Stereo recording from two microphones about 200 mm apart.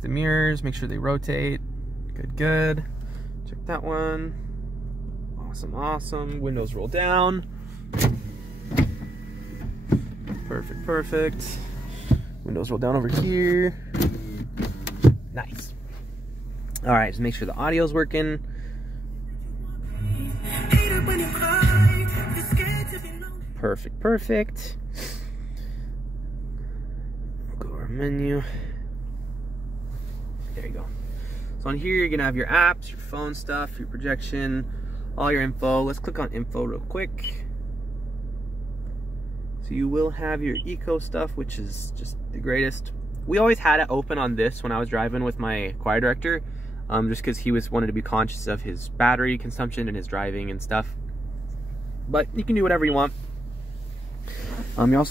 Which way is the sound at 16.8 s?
5° left (ahead or behind).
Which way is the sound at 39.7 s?
10° right (ahead or behind).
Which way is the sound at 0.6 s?
20° right (ahead or behind).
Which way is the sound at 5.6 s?
20° right (ahead or behind).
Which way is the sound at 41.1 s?
10° left (ahead or behind).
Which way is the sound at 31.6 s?
10° left (ahead or behind).